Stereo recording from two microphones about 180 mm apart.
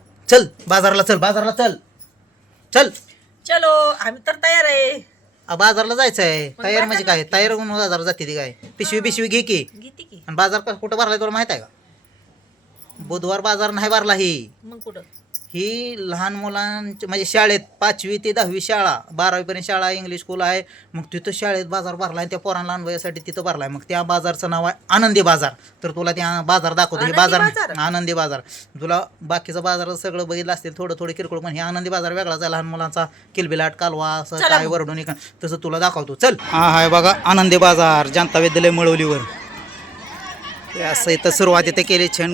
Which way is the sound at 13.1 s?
5° right (ahead or behind).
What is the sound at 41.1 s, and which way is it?
A man's voice, centre (ahead or behind).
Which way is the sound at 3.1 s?
20° left (ahead or behind).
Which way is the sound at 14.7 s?
20° left (ahead or behind).